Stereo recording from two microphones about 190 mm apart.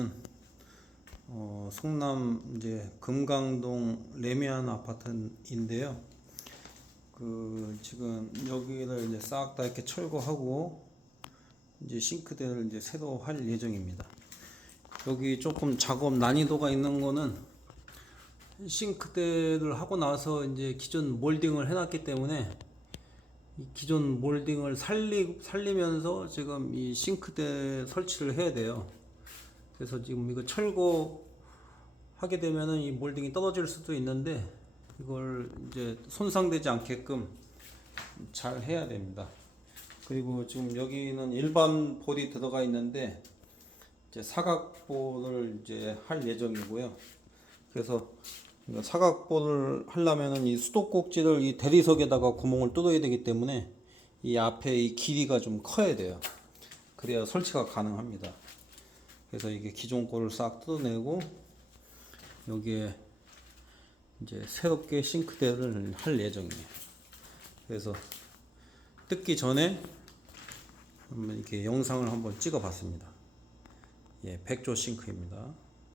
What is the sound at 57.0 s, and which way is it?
Speech, 5° left (ahead or behind).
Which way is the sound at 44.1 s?
5° left (ahead or behind).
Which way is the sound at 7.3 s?
Centre (ahead or behind).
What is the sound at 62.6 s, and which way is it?
Speech, 5° right (ahead or behind).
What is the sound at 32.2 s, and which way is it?
A man's voice, 15° left (ahead or behind).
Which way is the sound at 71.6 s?
5° left (ahead or behind).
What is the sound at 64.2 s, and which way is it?
Speech, 10° right (ahead or behind).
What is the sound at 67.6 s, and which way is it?
Speech, centre (ahead or behind).